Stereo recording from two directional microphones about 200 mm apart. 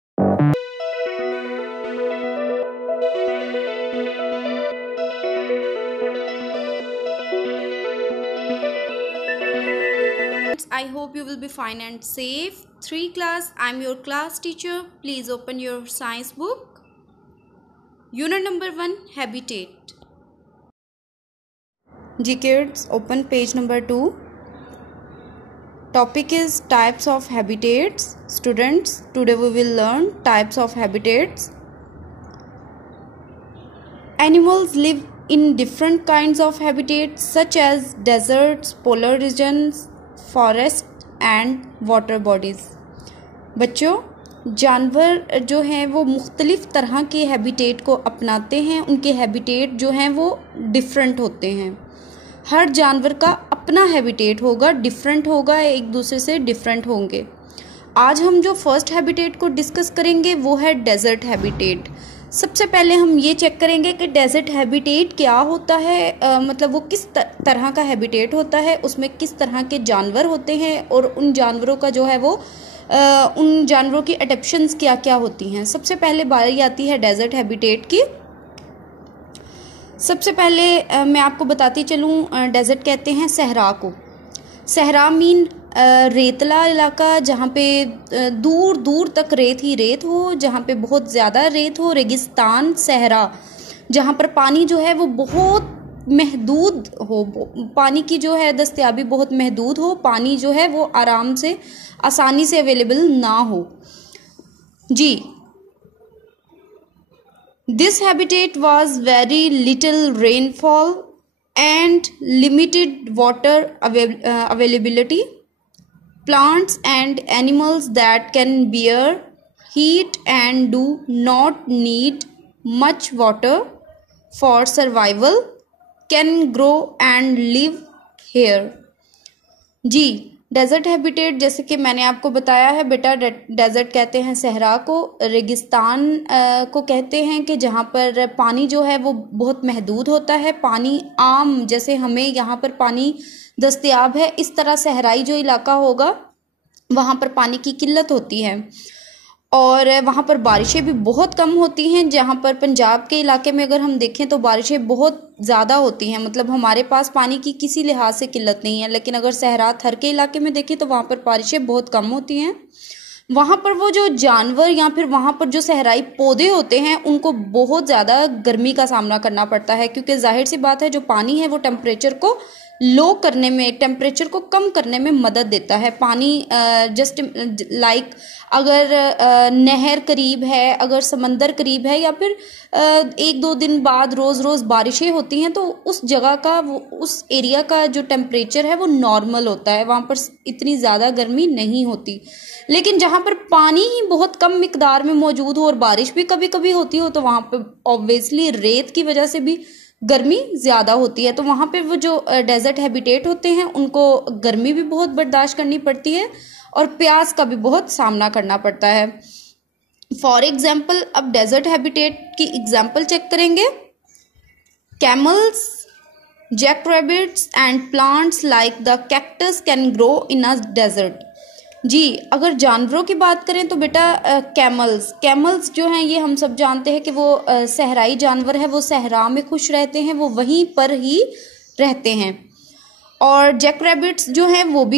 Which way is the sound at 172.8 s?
25° right (ahead or behind).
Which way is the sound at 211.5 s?
35° right (ahead or behind).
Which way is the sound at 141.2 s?
30° right (ahead or behind).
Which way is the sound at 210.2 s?
35° right (ahead or behind).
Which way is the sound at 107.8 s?
35° right (ahead or behind).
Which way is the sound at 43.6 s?
35° right (ahead or behind).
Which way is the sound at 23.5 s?
45° right (ahead or behind).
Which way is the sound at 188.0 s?
30° right (ahead or behind).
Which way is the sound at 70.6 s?
30° right (ahead or behind).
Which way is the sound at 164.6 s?
30° right (ahead or behind).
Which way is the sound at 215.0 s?
35° right (ahead or behind).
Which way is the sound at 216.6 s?
35° right (ahead or behind).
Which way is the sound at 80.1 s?
30° right (ahead or behind).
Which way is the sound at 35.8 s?
35° right (ahead or behind).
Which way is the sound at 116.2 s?
35° right (ahead or behind).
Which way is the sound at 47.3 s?
35° right (ahead or behind).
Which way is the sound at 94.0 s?
30° right (ahead or behind).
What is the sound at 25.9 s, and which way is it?
A woman's voice, 40° right (ahead or behind).